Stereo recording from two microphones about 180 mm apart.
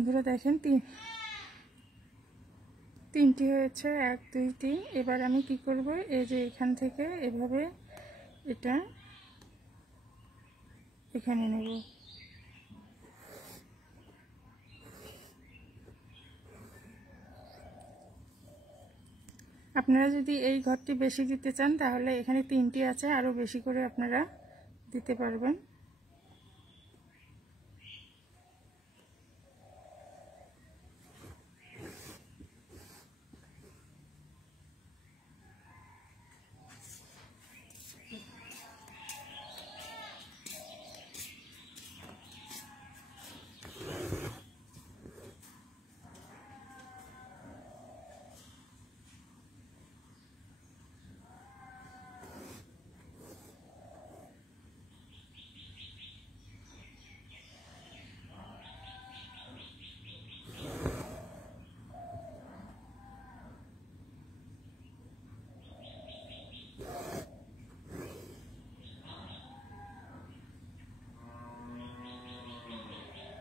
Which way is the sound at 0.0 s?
50° right (ahead or behind).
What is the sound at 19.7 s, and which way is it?
A woman's voice, 45° right (ahead or behind).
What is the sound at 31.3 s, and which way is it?
Hiss, centre (ahead or behind).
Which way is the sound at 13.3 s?
Centre (ahead or behind).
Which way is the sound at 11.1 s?
45° right (ahead or behind).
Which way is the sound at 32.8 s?
Centre (ahead or behind).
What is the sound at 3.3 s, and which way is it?
A woman's voice, 50° right (ahead or behind).